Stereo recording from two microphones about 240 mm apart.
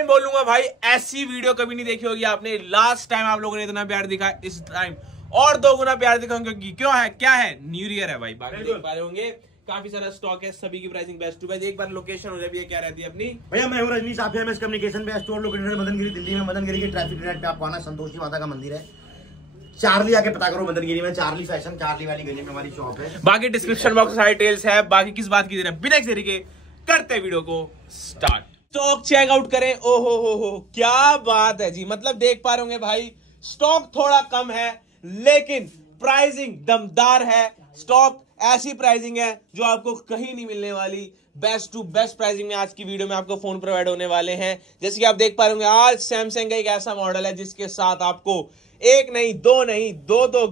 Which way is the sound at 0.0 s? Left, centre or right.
Centre.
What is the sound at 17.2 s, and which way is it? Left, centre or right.
A man's voice, centre.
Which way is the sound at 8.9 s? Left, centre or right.
Right.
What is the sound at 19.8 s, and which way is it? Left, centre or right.
A man's voice, centre.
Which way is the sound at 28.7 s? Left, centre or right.
Centre.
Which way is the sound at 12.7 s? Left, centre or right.
Right.